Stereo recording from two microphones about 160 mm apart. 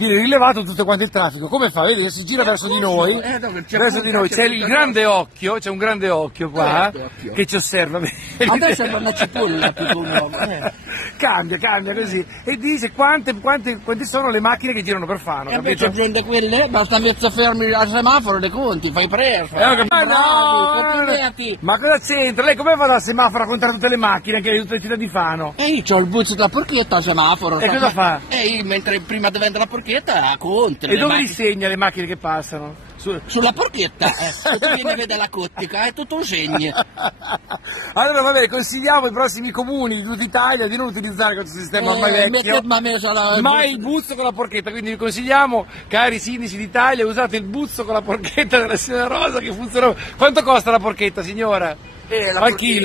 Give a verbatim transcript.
viene rilevato tutto quanto il traffico. Come fa? Vedi che si gira eh, verso di noi, eh, no, verso di noi c'è il grande occhio, c'è un grande occhio qua eh, occhio. che ci osserva. Adesso non c'è cipolla più un uomo. Eh. Cambia, cambia così e dice quante, quante, quante sono le macchine che girano per Fano. E invece prende quelle, basta mettere fermi al semaforo le conti, fai presto. Eh, eh, ma no, no, ma cosa c'entra? Lei come va dal semaforo a contare tutte le macchine che tutte le città di Fano? E io ho il buccio della porchetta al semaforo. E cosa fa? E io mentre prima di vendere la porchetta conta. E dove li segna le macchine che passano? Su... Sulla porchetta, eh, se tu vieni a vedere la cottica, è tutto un segno. Allora vabbè, consigliamo ai prossimi comuni di tutta Italia di non utilizzare questo sistema ormai eh, vecchio, la... ma il buzzo con la porchetta, quindi vi consigliamo, cari sindaci d'Italia, usate il buzzo con la porchetta della signora Rosa che funziona. Quanto costa la porchetta, signora? Eh, la al chilo?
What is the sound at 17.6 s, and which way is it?
Speech, 30° right (ahead or behind).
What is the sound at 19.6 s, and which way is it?
Speech, 10° left (ahead or behind).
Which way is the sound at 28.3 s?
50° right (ahead or behind).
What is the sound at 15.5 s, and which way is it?
Speech, 50° right (ahead or behind).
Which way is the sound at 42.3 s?
30° right (ahead or behind).